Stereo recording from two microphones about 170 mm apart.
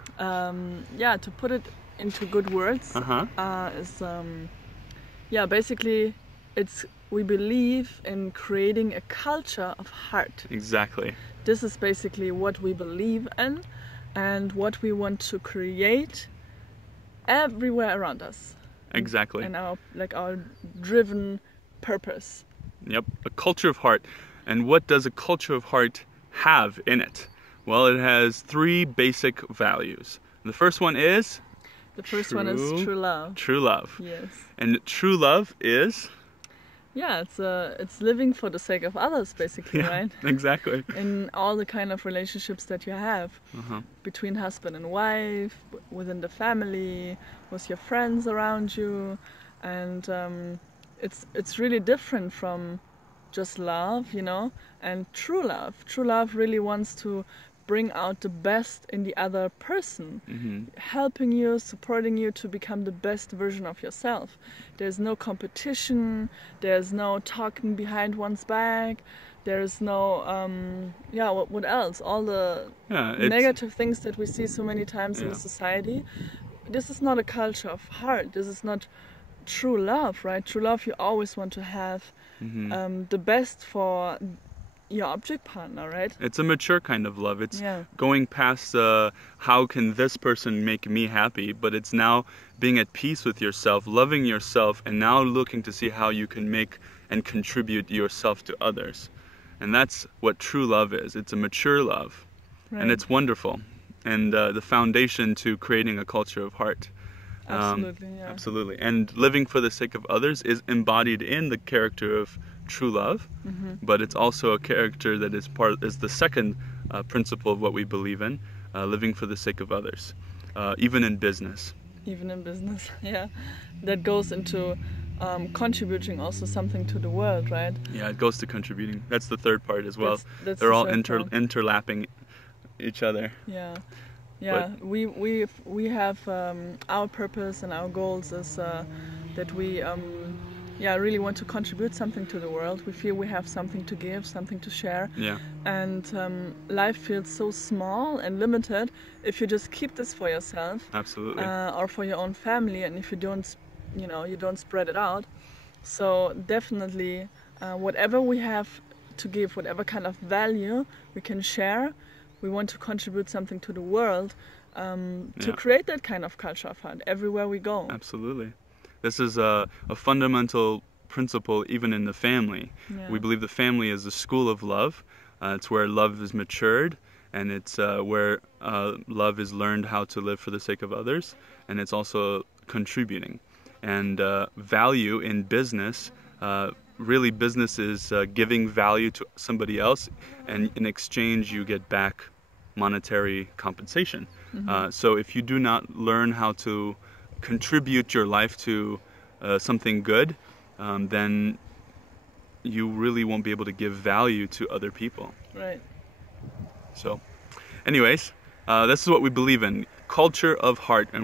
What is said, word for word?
um, yeah, to put it into good words, uh-huh. uh, is um, yeah, basically, it's we believe in creating a culture of heart. Exactly. This is basically what we believe in, and what we want to create everywhere around us. Exactly. And our like our driven purpose. Yep, a culture of heart. And what does a culture of heart have in it? Well, it has three basic values. The first one is? The first true, one is true love. True love. Yes. And true love is? Yeah, it's uh, it's living for the sake of others, basically, yeah, right? Exactly. In all the kind of relationships that you have, uh-huh. between husband and wife, within the family, with your friends around you, and um, it's it's really different from just love, you know. And true love, true love really wants to bring out the best in the other person, mm-hmm. helping you, supporting you to become the best version of yourself. There's no competition, there's no talking behind one's back, there's no, um, yeah, what, what else? All the yeah, negative things that we see so many times yeah. in society. This is not a culture of heart, this is not true love, right? True love, you always want to have mm-hmm. um, the best for your object partner, right? It's a mature kind of love. It's yeah. going past uh, how can this person make me happy, but it's now being at peace with yourself, loving yourself, and now looking to see how you can make and contribute yourself to others. And that's what true love is. It's a mature love, right. And it's wonderful, and uh, the foundation to creating a culture of heart. Absolutely, um, yeah. Absolutely. And living for the sake of others is embodied in the character of true love, mm-hmm. but it's also a character that is part is the second uh, principle of what we believe in, uh, living for the sake of others, uh, even in business. Even in business, yeah. That goes into um, contributing also something to the world, right? Yeah, it goes to contributing. That's the third part as well. That's, that's They're the all inter part. interlapping each other. Yeah. Yeah, but we we we have um, our purpose and our goals is uh, that we um, yeah really want to contribute something to the world. We feel we have something to give, something to share. Yeah. And um, life feels so small and limited if you just keep this for yourself. Absolutely. Uh, or for your own family, and if you don't, you know, you don't spread it out. So definitely, uh, whatever we have to give, whatever kind of value we can share. We want to contribute something to the world um, to yeah. create that kind of culture of heart everywhere we go. Absolutely. This is a, a fundamental principle even in the family. Yeah. We believe the family is the school of love. Uh, it's where love is matured, and it's uh, where uh, love is learned how to live for the sake of others, and it's also contributing. And uh, value in business, uh, really business is uh, giving value to somebody else, and in exchange you get back monetary compensation. Mm-hmm. uh, so if you do not learn how to contribute your life to uh, something good, um, then you really won't be able to give value to other people. Right. So anyways, uh, this is what we believe in, culture of heart. And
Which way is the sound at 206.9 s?
5° right (ahead or behind).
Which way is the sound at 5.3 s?
25° left (ahead or behind).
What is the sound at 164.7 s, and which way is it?
Speech, 25° left (ahead or behind).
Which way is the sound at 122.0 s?
25° left (ahead or behind).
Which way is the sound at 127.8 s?
5° right (ahead or behind).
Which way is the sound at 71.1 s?
25° left (ahead or behind).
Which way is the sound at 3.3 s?
15° left (ahead or behind).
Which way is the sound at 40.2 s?
5° right (ahead or behind).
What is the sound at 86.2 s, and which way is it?
Speech, 5° right (ahead or behind).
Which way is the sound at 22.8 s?
5° right (ahead or behind).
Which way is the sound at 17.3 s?
25° left (ahead or behind).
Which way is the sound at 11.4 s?
25° left (ahead or behind).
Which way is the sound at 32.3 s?
25° left (ahead or behind).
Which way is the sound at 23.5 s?
5° right (ahead or behind).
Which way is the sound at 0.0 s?
30° left (ahead or behind).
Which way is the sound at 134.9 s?
25° left (ahead or behind).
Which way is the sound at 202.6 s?
5° right (ahead or behind).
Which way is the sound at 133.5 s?
25° left (ahead or behind).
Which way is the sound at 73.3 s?
25° left (ahead or behind).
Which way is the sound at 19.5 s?
25° left (ahead or behind).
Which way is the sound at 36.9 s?
25° left (ahead or behind).